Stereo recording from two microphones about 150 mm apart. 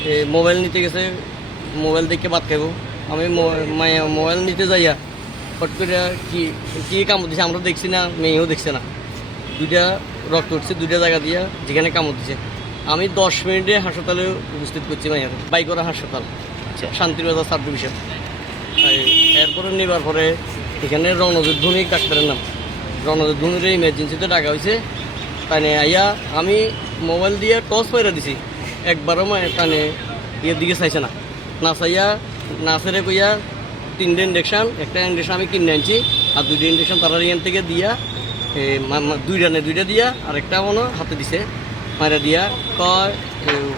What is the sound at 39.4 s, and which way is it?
Speech, 35° left (ahead or behind).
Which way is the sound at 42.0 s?
35° left (ahead or behind).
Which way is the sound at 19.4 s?
35° left (ahead or behind).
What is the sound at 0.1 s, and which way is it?
Speech, 35° left (ahead or behind).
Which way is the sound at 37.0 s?
35° left (ahead or behind).